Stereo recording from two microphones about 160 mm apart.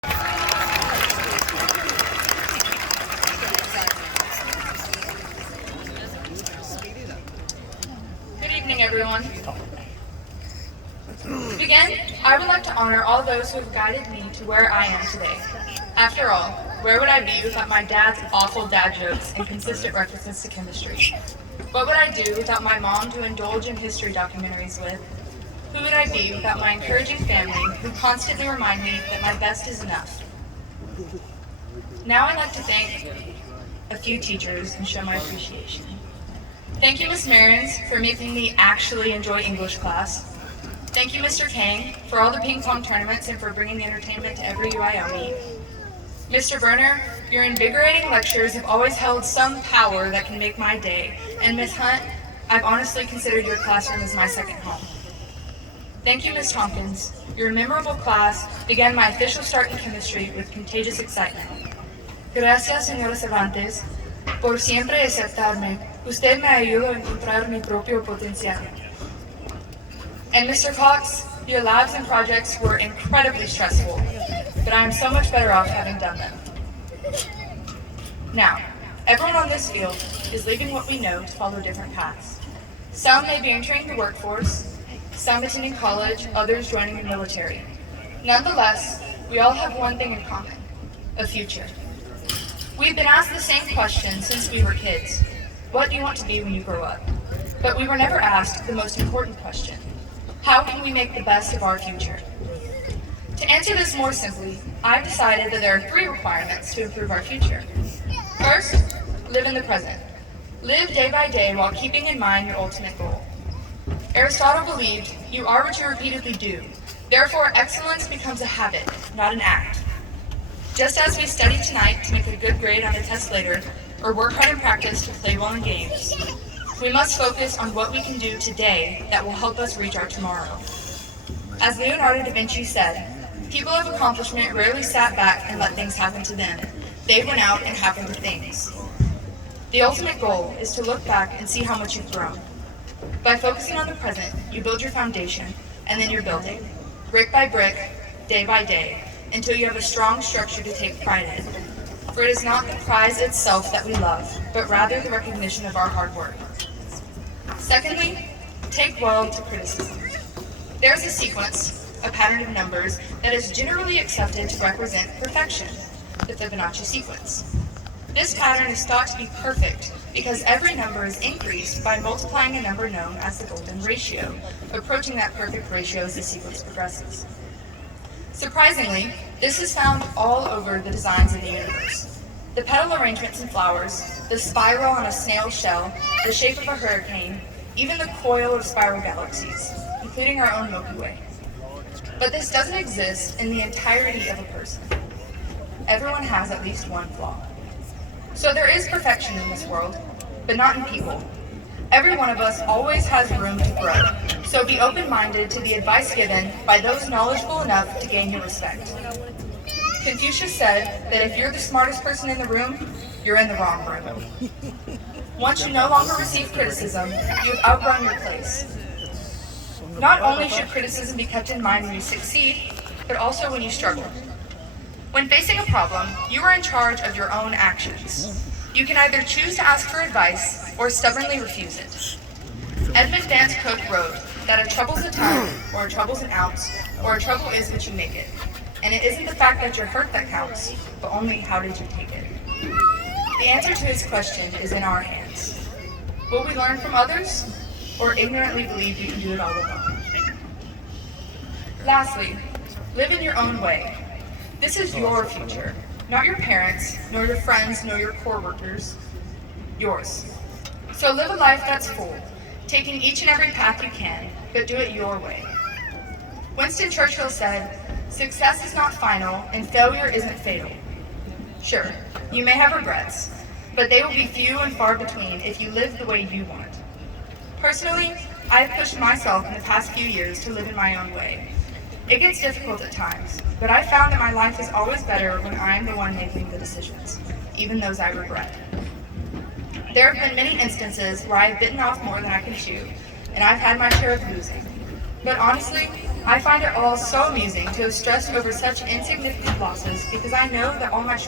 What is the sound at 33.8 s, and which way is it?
A woman's voice, 35° left (ahead or behind).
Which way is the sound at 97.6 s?
30° left (ahead or behind).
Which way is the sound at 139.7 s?
40° left (ahead or behind).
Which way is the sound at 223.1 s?
35° left (ahead or behind).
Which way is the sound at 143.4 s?
40° left (ahead or behind).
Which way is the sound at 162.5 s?
40° left (ahead or behind).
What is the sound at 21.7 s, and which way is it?
A woman's voice, 35° left (ahead or behind).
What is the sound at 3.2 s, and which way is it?
Run, 75° right (ahead or behind).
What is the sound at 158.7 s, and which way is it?
A woman's voice, 40° left (ahead or behind).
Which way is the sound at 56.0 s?
35° left (ahead or behind).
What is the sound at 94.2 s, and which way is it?
A woman's voice, 35° left (ahead or behind).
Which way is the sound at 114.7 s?
35° left (ahead or behind).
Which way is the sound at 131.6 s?
35° left (ahead or behind).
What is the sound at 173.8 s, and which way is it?
A woman's voice, 40° left (ahead or behind).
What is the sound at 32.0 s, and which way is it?
A woman's voice, 35° left (ahead or behind).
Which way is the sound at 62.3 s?
40° left (ahead or behind).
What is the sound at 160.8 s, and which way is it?
A woman's voice, 40° left (ahead or behind).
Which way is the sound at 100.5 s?
35° left (ahead or behind).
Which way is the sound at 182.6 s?
45° left (ahead or behind).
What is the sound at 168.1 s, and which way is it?
A woman's voice, 35° left (ahead or behind).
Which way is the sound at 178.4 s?
45° left (ahead or behind).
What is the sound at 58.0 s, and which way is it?
A woman's voice, 35° left (ahead or behind).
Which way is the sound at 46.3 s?
40° left (ahead or behind).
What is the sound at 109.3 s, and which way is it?
A woman's voice, 35° left (ahead or behind).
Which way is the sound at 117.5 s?
35° left (ahead or behind).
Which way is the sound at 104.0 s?
40° left (ahead or behind).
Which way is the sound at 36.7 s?
35° left (ahead or behind).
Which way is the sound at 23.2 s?
35° left (ahead or behind).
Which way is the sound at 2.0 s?
70° right (ahead or behind).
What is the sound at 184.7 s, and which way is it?
A woman's voice, 50° left (ahead or behind).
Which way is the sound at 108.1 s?
45° left (ahead or behind).